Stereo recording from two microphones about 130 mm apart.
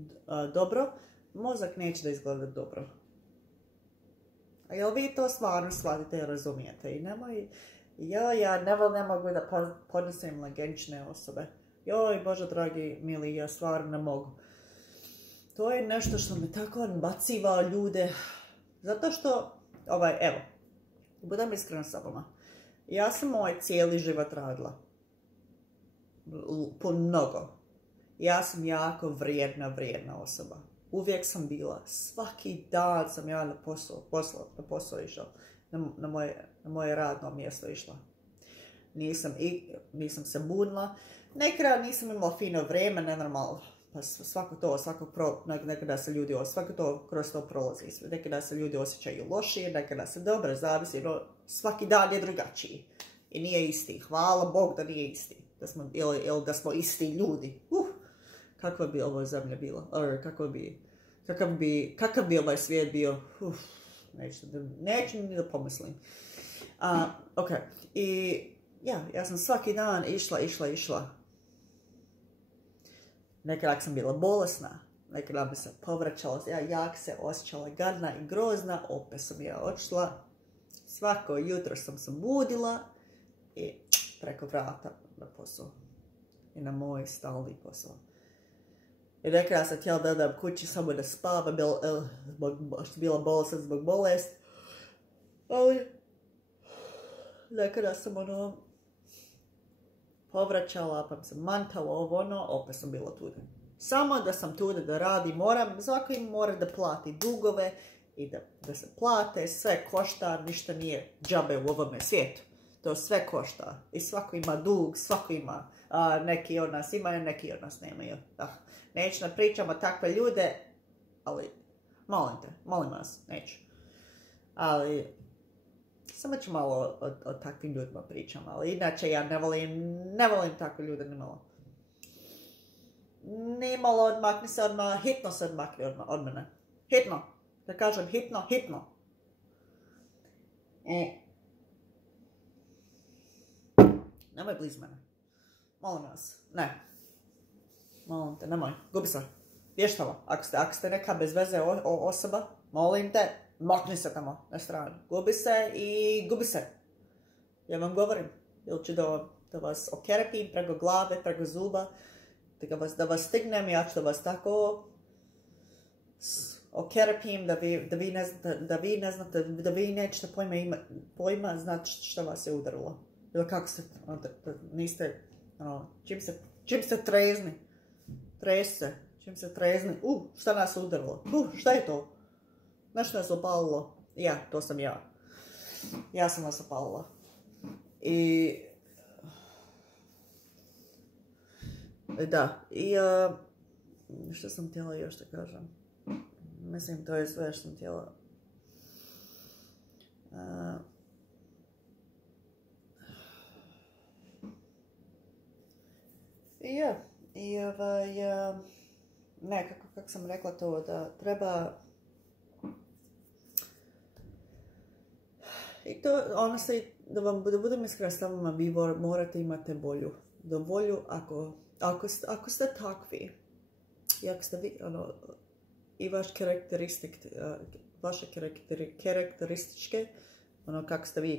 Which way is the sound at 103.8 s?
20° left (ahead or behind).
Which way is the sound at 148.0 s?
20° left (ahead or behind).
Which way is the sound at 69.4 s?
20° left (ahead or behind).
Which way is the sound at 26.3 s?
20° left (ahead or behind).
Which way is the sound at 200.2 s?
20° left (ahead or behind).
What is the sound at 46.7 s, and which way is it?
Speech, 20° left (ahead or behind).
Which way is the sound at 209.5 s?
15° left (ahead or behind).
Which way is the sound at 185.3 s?
20° left (ahead or behind).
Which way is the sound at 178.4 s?
20° left (ahead or behind).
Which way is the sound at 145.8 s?
20° left (ahead or behind).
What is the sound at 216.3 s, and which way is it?
Speech, 25° left (ahead or behind).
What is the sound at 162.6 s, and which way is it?
Speech, 20° left (ahead or behind).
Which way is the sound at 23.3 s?
20° left (ahead or behind).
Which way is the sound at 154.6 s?
20° left (ahead or behind).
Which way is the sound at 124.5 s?
20° left (ahead or behind).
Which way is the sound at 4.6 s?
20° left (ahead or behind).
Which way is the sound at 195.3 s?
15° left (ahead or behind).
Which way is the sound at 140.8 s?
25° left (ahead or behind).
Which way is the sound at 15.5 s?
20° left (ahead or behind).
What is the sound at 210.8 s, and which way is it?
Speech, 20° left (ahead or behind).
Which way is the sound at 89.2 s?
20° left (ahead or behind).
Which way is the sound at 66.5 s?
20° left (ahead or behind).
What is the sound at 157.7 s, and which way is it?
Speech, 20° left (ahead or behind).